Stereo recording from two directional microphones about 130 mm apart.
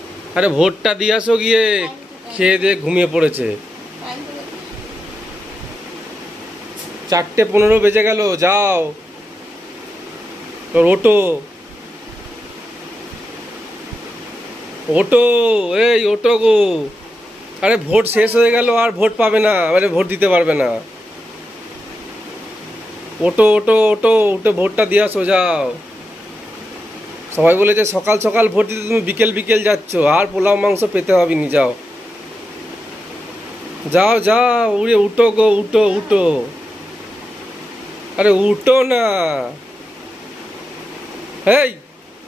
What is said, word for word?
আরে ভোটটা দিয়ে আসো গিয়ে, খেয়ে দিয়ে ঘুমিয়ে পড়েছে। চারটে পনেরো বেজে গেল, যাও তোর ওটো ওটো এই ওটো গো। আরে ভোট শেষ হয়ে গেল, আর ভোট পাবে না, মানে ভোট দিতে পারবে না। ওটো ওটো ওটো উঠে ভোটটা দিয়ে আসো, যাও। সবাই বলেছে সকাল সকাল ভোট দিতে, তুমি বিকেল বিকেল যাচ্ছ, আর পোলাও মাংস পেতে হবে নি, যাও যাও যাও উড়ে উঠো গো, উঠো উঠো। আরে উঠো না, এই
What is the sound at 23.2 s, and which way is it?
Speech, 10° right (ahead or behind).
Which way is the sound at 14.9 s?
10° right (ahead or behind).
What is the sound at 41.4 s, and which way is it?
Speech, 15° right (ahead or behind).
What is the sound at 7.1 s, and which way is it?
Speech, 25° right (ahead or behind).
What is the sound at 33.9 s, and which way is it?
Speech, 15° right (ahead or behind).